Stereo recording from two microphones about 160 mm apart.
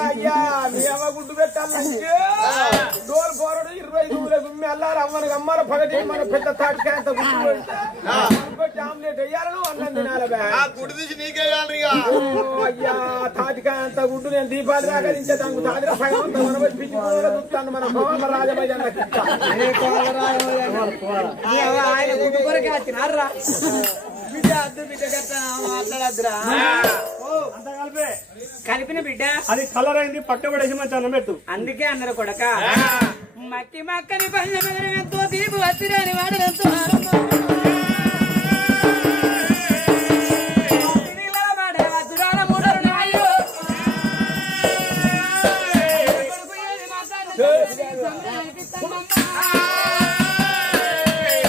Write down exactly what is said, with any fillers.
అయ్యా మీ అమ్మ గుడ్డు పెట్టాలంటే డోర్ పోరడు ఇరవై దూలకు మెల్లారు అమ్మను అమ్మన పగటి మన పెద్ద తాటికాంత గుడ్డు పెట్టి ఆమ్లెట్ వేయాలను అన్నం తినాలి గుడ్డు తీసి నీకే అయ్యా తాటికాంత గుడ్డు నేను దీపాలు రాగలించే దానికి తాటిగా సగం మనం పిచ్చి చూస్తాను మన కోమల రాజమయ్య ఆయన గుడ్డు కొరకే వచ్చినారా బిడ్డ అద్దు బిడ్డ కట్ట మాట్లాడద్దురా కలిపిన బిడ్డ అది కలర్ అయింది పక్క పడేసి మంచి అన్నం పెట్టు అందుకే అన్నారు కొడక మట్టి మక్కని ఎంతో తీపు వచ్చిరాని వాడనంతో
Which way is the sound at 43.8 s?
Centre (ahead or behind).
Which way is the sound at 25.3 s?
Centre (ahead or behind).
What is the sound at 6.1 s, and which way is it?
Speech, 20° right (ahead or behind).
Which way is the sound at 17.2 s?
20° right (ahead or behind).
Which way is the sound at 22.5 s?
10° left (ahead or behind).